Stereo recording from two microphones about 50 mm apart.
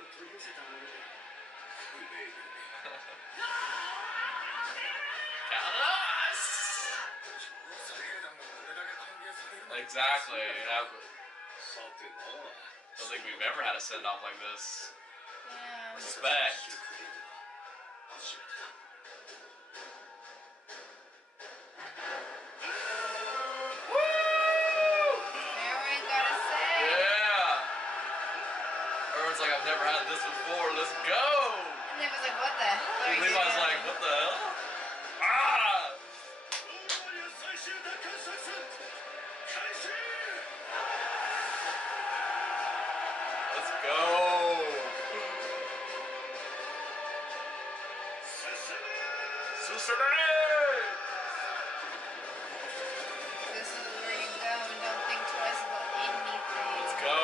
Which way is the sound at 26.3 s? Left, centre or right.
Centre.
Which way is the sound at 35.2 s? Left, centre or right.
Centre.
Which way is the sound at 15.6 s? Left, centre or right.
Centre.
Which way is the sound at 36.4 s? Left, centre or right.
Centre.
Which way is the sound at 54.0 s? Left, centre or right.
Centre.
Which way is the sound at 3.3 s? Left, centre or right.
Left.